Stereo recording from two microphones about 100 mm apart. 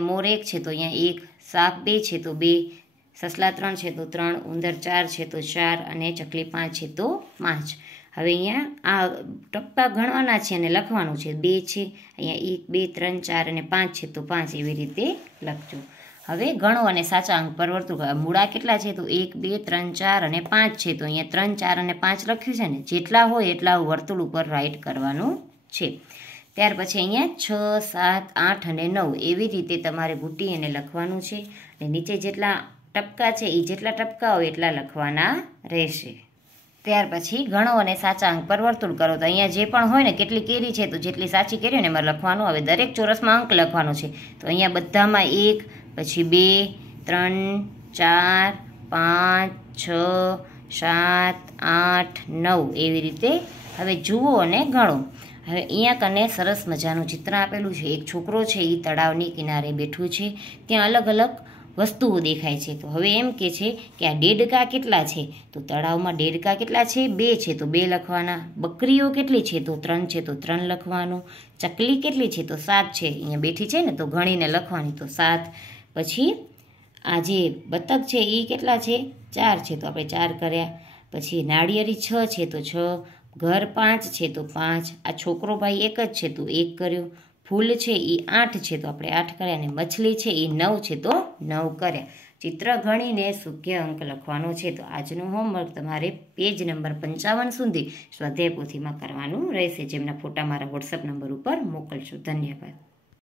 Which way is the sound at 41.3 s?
35° right (ahead or behind).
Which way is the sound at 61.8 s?
75° right (ahead or behind).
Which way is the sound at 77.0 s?
80° right.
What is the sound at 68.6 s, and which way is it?
A woman's voice, 70° right (ahead or behind).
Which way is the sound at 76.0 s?
65° right (ahead or behind).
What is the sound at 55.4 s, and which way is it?
A woman's voice, 60° right (ahead or behind).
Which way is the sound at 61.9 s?
70° right (ahead or behind).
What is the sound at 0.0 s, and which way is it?
A woman's voice, 35° right (ahead or behind).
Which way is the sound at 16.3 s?
40° right (ahead or behind).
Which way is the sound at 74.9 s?
50° right (ahead or behind).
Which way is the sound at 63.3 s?
60° right (ahead or behind).